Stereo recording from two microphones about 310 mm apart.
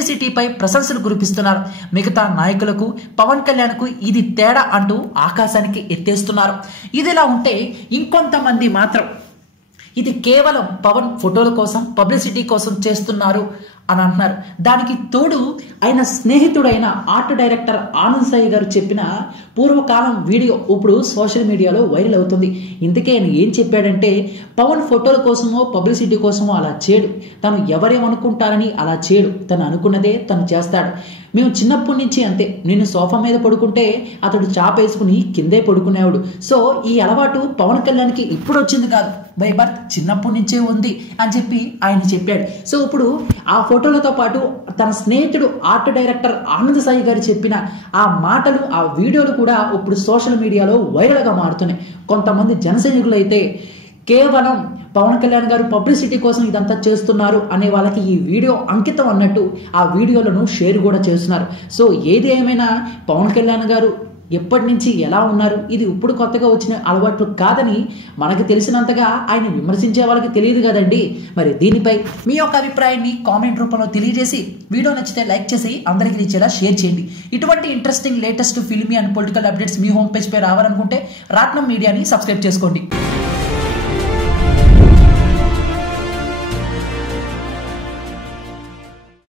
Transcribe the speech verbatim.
సిటీపై ప్రశంసలు కురిపిస్తున్నారు. మిగతా నాయకులకు పవన్ కళ్యాణ్ కు ఇది తేడా అంటూ ఆకాశానికి ఎత్తేస్తున్నారు. ఇదిలా ఉంటే ఇంకొంతమంది మాత్రం ఇది కేవలం పవన్ ఫోటోల కోసం పబ్లిసిటీ కోసం చేస్తున్నారు అని అంటున్నారు. దానికి తోడు ఆయన స్నేహితుడైన ఆర్ట్ డైరెక్టర్ ఆనంద్ సాయి గారు చెప్పిన పూర్వకాలం వీడియో ఇప్పుడు సోషల్ మీడియాలో వైరల్ అవుతుంది. ఇందుకే ఆయన ఏం చెప్పాడంటే పవన్ ఫోటోల కోసమో పబ్లిసిటీ కోసమో అలా చేయడు, తను ఎవరేమనుకుంటారని అలా చేయడు, తను అనుకున్నదే తను చేస్తాడు. మేము చిన్నప్పటి నుంచి అంతే, నేను సోఫా మీద పడుకుంటే అతడు చాప వేసుకుని కిందే పడుకునేవాడు. సో ఈ అలవాటు పవన్ కళ్యాణ్కి ఇప్పుడు వచ్చింది కాదు, బై బర్త్ చిన్నప్పటి నుంచే ఉంది అని చెప్పి ఆయన చెప్పాడు. సో ఇప్పుడు ఆ ఫోటోలతో పాటు తన స్నేహితుడు ఆర్ట్ డైరెక్టర్ ఆనంద్ సాయి గారు చెప్పిన ఆ మాటలు ఆ వీడియోలు కూడా ఇప్పుడు సోషల్ మీడియాలో వైరల్గా మారుతున్నాయి. కొంతమంది జన సైనికులు అయితే కేవలం పవన్ కళ్యాణ్ గారు పబ్లిసిటీ కోసం ఇదంతా చేస్తున్నారు అనే వాళ్ళకి ఈ వీడియో అంకితం అన్నట్టు ఆ వీడియోలను షేర్ కూడా చేస్తున్నారు. సో ఏది ఏమైనా పవన్ కళ్యాణ్ గారు ఎప్పటి నుంచి ఎలా ఉన్నారు, ఇది ఇప్పుడు కొత్తగా వచ్చిన అలవాట్లు కాదని మనకు తెలిసినంతగా ఆయన విమర్శించే వాళ్ళకి తెలియదు కదండి. మరి దీనిపై మీ యొక్క అభిప్రాయాన్ని కామెంట్ రూపంలో తెలియజేసి వీడియో నచ్చితే లైక్ చేసి అందరికీ రీచేలా షేర్ చేయండి. ఇటువంటి interesting latest filmy and political updates me home page పై రావాలనుకుంటే రాట్నం మీడియాని సబ్స్క్రైబ్ చేసుకోండి.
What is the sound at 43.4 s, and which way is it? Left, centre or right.
Speech, centre.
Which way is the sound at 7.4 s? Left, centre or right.
Centre.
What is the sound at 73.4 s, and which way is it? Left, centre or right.
Speech, centre.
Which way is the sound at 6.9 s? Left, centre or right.
Centre.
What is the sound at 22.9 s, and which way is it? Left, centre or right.
Speech, centre.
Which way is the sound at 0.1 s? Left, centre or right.
Centre.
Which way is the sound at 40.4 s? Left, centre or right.
Centre.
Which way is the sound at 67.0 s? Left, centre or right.
Centre.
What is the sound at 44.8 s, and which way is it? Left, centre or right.
A woman's voice, centre.